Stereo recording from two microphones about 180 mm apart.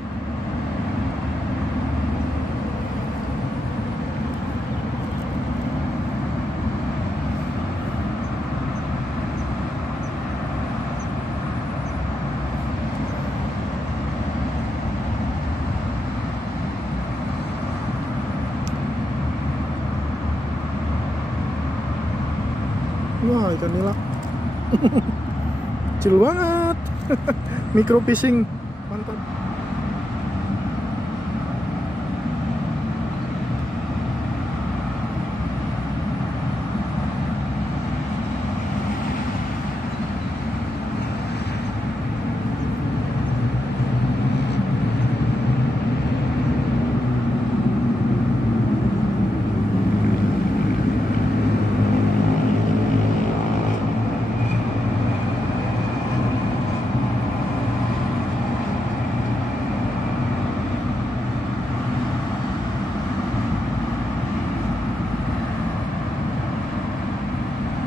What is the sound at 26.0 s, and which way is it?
Vehicle, 15° right (ahead or behind).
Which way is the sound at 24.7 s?
25° right (ahead or behind).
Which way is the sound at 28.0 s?
10° right (ahead or behind).